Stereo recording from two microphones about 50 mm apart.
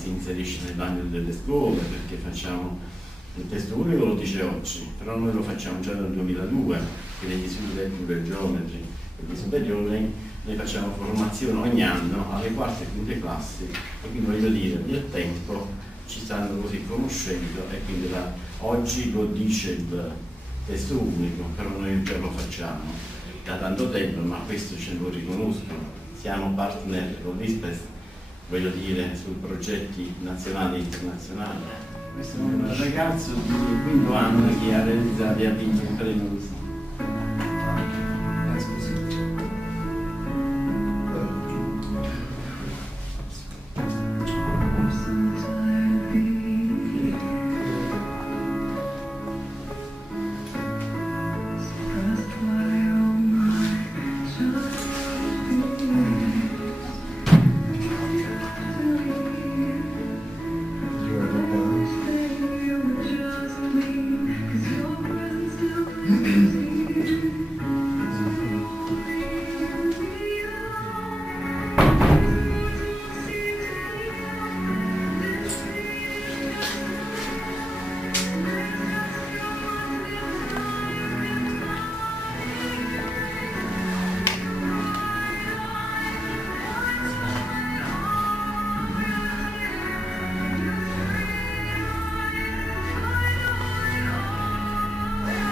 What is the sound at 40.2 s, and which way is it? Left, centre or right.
Music, centre.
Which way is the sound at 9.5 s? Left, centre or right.
Centre.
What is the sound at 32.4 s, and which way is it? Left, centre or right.
Speech, centre.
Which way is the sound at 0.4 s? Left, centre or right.
Centre.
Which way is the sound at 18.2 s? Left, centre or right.
Centre.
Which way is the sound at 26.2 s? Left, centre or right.
Centre.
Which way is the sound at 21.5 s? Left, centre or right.
Centre.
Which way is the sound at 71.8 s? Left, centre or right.
Centre.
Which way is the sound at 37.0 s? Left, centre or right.
Centre.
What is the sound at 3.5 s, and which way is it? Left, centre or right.
A man's voice, centre.